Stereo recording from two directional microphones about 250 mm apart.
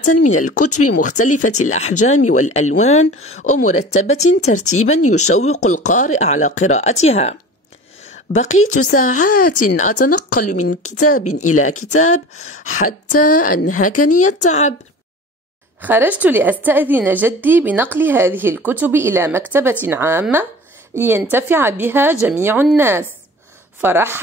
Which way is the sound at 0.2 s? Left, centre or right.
Left.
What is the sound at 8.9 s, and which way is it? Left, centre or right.
A woman's voice, left.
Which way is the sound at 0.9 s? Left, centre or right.
Left.